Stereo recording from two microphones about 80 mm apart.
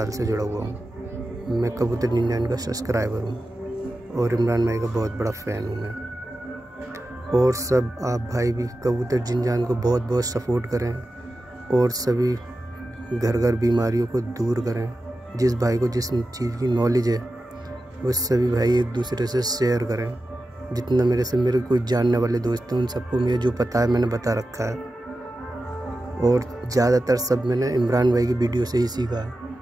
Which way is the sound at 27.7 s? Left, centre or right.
Right.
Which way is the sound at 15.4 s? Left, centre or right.
Right.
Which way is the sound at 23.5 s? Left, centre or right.
Right.